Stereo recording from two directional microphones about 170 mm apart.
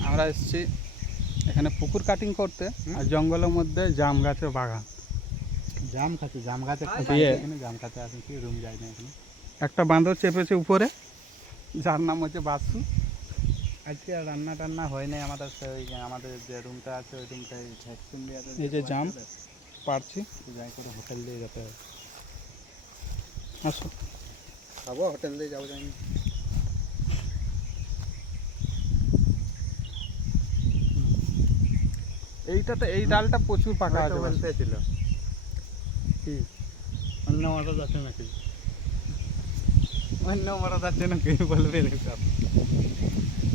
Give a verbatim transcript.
আমরা এসেছি এখানে পুকুর কাটিং করতে আর জঙ্গলের মধ্যে জাম গাছের বাগান। জাম খাচ্ছে জাম গাছে এখানে জাম খাতে আসছি, রুম যায় না এখানে। একটা বাঁদর চেপেছে উপরে, যার নাম হচ্ছে বাসু। আজকে রান্না টান্না হয় নাই আমাদের, ওই আমাদের যে রুমটা আছে ওই রুমটায় ভ্যাকসিন দিয়ে আছে। এই যে জাম পারছি, যাই করে হোটেল দিয়ে যেতে হবে। আসো খাবো, হোটেল দিয়ে যাবো যাইনি। এইটাতে এই ডালটা প্রচুর পাকা আছে বলতেছিল। কি অন্য মরদ আছে নাকি? অন্য মরদ আছে নাকি বলবে।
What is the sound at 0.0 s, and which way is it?
Speech, 10° right (ahead or behind).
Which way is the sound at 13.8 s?
65° right (ahead or behind).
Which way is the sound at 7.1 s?
30° left (ahead or behind).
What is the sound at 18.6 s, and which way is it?
Speech, 45° left (ahead or behind).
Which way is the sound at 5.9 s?
50° right (ahead or behind).